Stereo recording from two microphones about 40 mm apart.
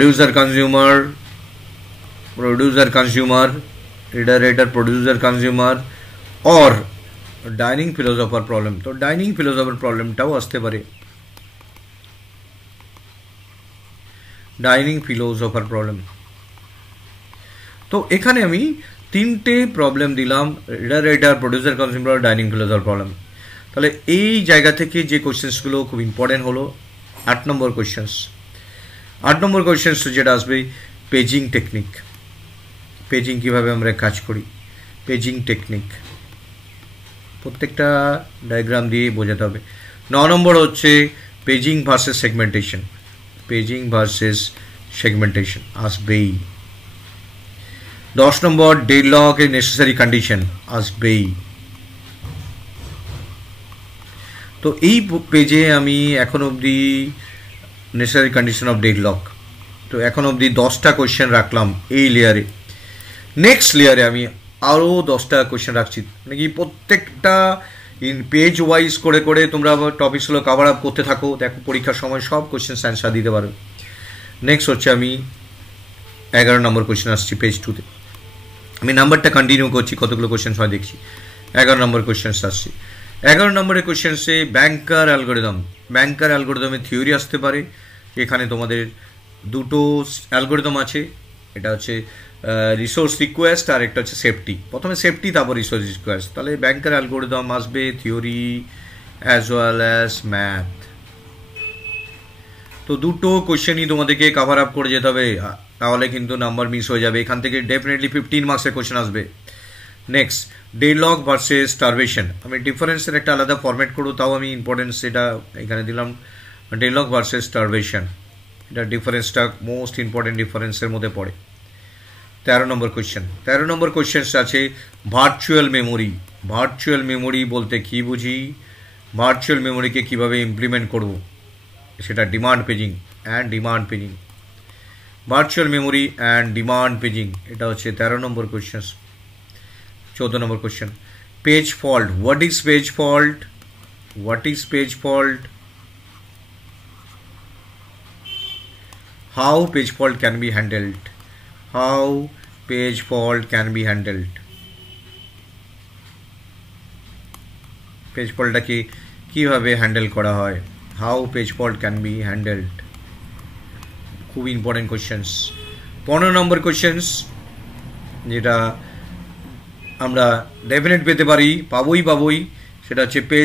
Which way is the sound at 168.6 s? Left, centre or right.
Centre.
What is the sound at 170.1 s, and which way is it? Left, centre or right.
Speech, centre.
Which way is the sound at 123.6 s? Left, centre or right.
Left.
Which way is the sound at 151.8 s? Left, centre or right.
Left.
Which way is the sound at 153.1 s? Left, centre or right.
Centre.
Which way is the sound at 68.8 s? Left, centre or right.
Centre.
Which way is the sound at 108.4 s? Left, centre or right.
Centre.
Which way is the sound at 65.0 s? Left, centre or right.
Left.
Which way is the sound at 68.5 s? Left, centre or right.
Centre.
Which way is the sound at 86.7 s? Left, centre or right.
Centre.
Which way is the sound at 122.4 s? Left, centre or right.
Centre.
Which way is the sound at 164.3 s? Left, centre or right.
Centre.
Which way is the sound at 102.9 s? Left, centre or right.
Centre.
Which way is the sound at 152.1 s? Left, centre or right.
Centre.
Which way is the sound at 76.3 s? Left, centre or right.
Centre.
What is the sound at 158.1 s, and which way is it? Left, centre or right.
A man's voice, centre.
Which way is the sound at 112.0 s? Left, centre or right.
Centre.